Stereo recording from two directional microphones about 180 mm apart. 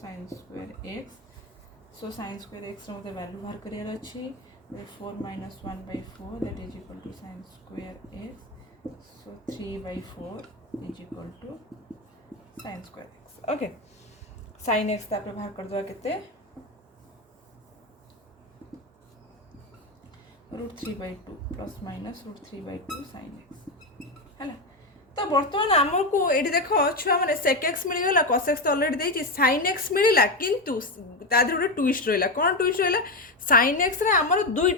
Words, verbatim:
sin square x. So sin square x ର ମୋତେ value ବାହାର କରିବାର ଅଛି. four minus one by four, that is equal to sin square x. So three by four is equal to sin square x. Okay, sin x तापर बाहर कर दो केते root three by two plus minus root three by two sin x हैला. तो बर्तमान आमको ये देख छुआ मैंने sec x मिलगला cos x तो ऑलरेडी देछि sin x मिलला किंतु तादर गोटे ट्विस्ट रहिला. कोन ट्विस्ट रहिला? sin x रे हमर दुई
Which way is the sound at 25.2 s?
25° left (ahead or behind).